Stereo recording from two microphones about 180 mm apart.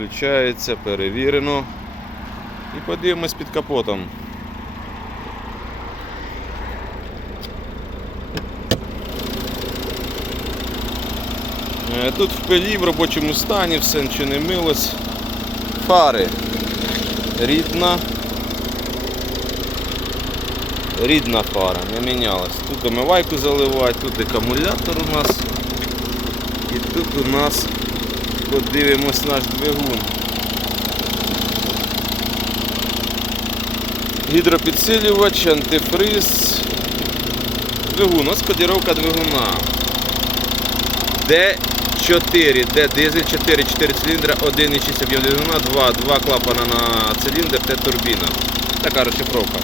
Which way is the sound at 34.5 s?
Centre (ahead or behind).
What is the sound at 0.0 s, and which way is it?
Speech, 15° left (ahead or behind).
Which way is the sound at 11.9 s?
Centre (ahead or behind).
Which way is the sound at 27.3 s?
15° right (ahead or behind).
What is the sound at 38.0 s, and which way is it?
Speech, centre (ahead or behind).